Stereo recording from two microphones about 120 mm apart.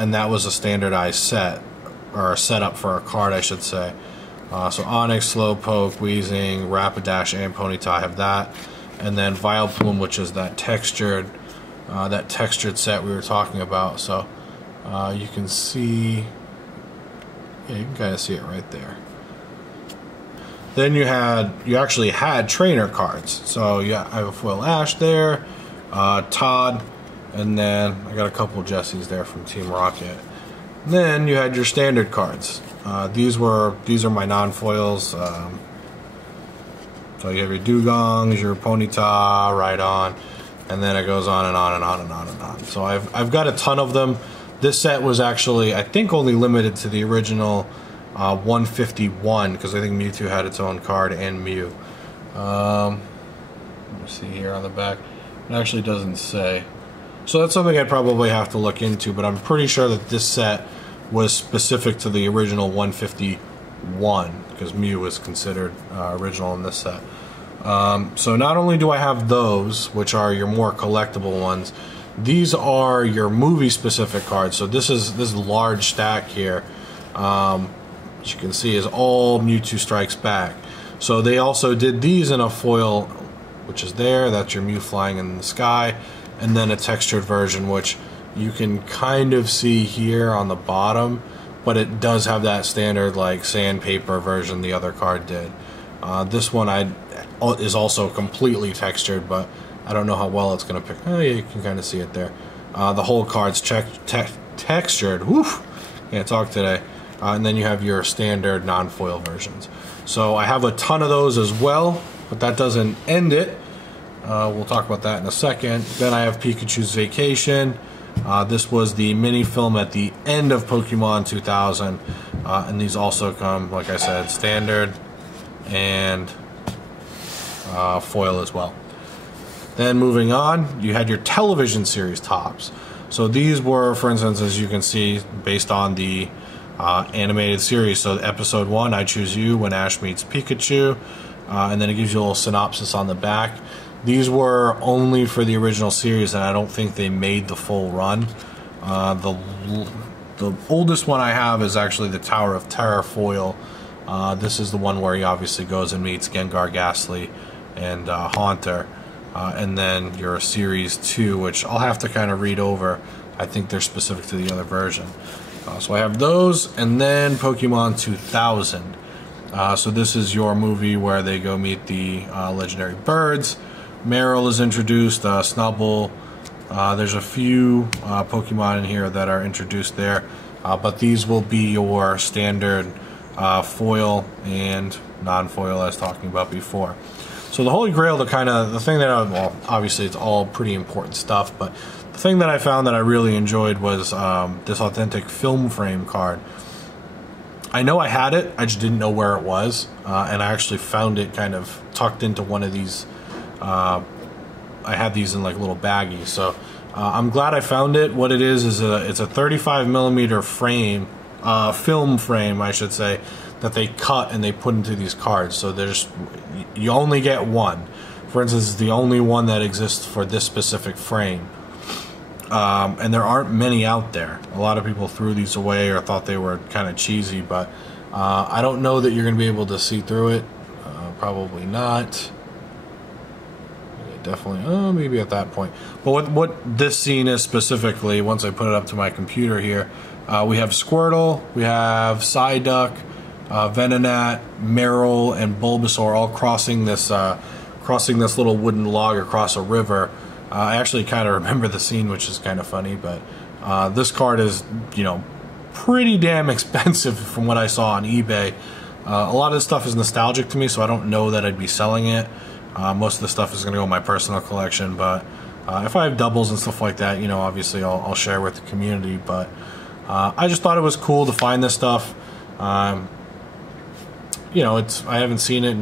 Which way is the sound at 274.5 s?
5° left (ahead or behind).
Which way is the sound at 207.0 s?
5° left (ahead or behind).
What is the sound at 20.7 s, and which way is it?
Speech, 5° left (ahead or behind).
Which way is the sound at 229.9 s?
Centre (ahead or behind).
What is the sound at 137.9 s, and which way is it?
Speech, 5° left (ahead or behind).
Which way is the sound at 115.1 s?
5° left (ahead or behind).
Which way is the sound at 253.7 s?
5° left (ahead or behind).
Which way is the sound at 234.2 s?
5° right (ahead or behind).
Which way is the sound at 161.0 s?
5° left (ahead or behind).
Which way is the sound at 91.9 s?
Centre (ahead or behind).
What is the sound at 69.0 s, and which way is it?
Speech, 10° left (ahead or behind).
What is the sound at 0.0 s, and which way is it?
Speech, centre (ahead or behind).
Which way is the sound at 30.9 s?
Centre (ahead or behind).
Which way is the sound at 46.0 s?
Centre (ahead or behind).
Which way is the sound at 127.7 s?
Centre (ahead or behind).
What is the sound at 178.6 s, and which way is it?
Speech, 10° left (ahead or behind).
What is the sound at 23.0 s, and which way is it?
Speech, 5° left (ahead or behind).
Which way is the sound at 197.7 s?
5° left (ahead or behind).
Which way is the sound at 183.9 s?
5° left (ahead or behind).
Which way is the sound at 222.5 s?
5° left (ahead or behind).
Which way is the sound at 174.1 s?
10° left (ahead or behind).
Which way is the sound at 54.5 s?
10° left (ahead or behind).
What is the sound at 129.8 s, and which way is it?
A man's voice, 5° left (ahead or behind).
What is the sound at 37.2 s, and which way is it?
Speech, 20° left (ahead or behind).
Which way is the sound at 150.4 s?
25° left (ahead or behind).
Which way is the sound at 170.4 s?
20° left (ahead or behind).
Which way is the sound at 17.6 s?
Centre (ahead or behind).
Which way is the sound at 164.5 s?
20° left (ahead or behind).